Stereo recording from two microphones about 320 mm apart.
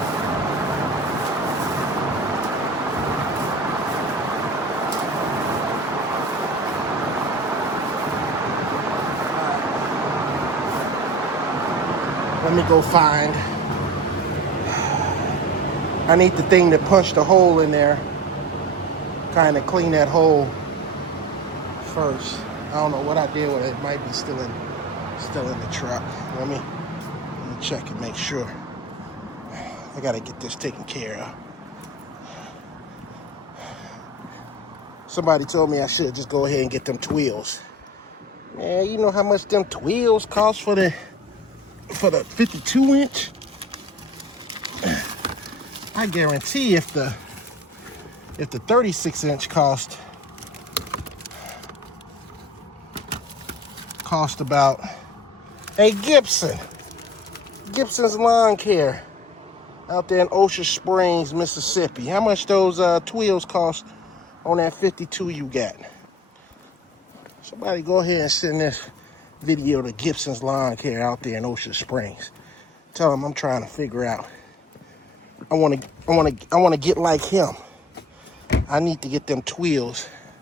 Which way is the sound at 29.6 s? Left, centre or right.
Centre.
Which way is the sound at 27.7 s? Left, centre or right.
Centre.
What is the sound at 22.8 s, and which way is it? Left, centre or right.
Speech, centre.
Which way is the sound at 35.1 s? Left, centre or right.
Centre.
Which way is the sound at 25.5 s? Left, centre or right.
Centre.